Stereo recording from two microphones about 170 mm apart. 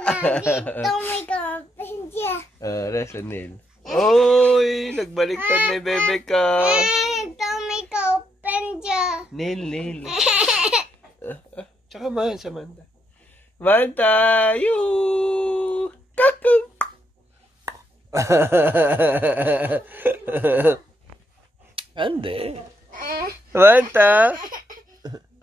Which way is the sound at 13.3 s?
10° left (ahead or behind).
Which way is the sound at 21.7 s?
30° right (ahead or behind).